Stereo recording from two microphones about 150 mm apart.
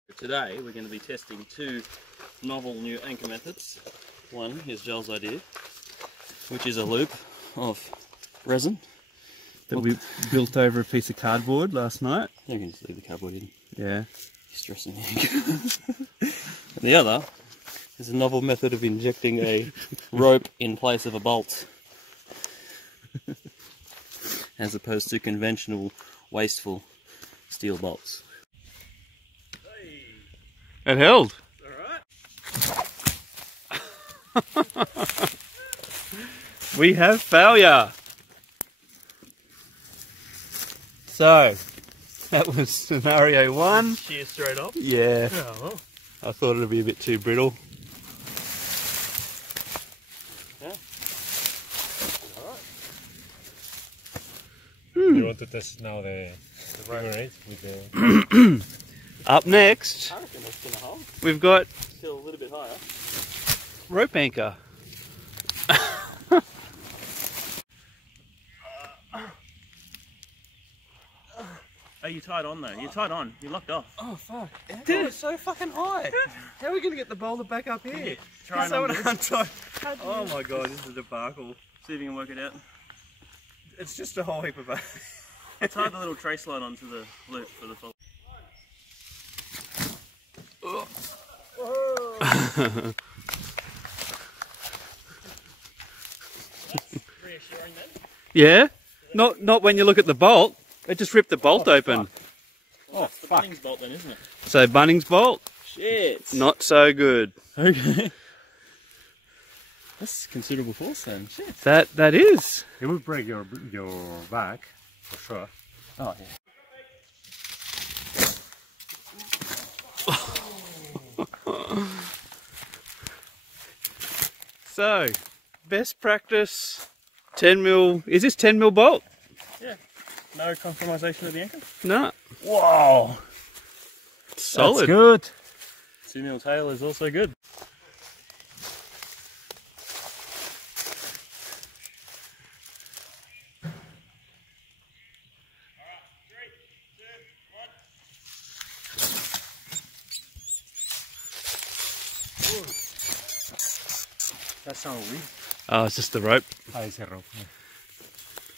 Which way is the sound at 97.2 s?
80° left.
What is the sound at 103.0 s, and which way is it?
Speech, 85° left.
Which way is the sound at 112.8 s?
15° left (ahead or behind).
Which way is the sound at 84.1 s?
5° left (ahead or behind).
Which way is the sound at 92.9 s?
20° left (ahead or behind).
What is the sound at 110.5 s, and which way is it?
Speech, 90° left.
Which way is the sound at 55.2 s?
65° left (ahead or behind).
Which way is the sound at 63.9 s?
5° right (ahead or behind).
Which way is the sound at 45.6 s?
Centre (ahead or behind).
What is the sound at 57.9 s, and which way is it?
Throat clearing, 10° right (ahead or behind).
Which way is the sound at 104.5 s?
5° right (ahead or behind).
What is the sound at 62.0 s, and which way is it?
Speech, 25° left (ahead or behind).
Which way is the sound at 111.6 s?
10° right (ahead or behind).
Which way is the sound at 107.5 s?
35° left (ahead or behind).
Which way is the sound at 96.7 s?
60° left (ahead or behind).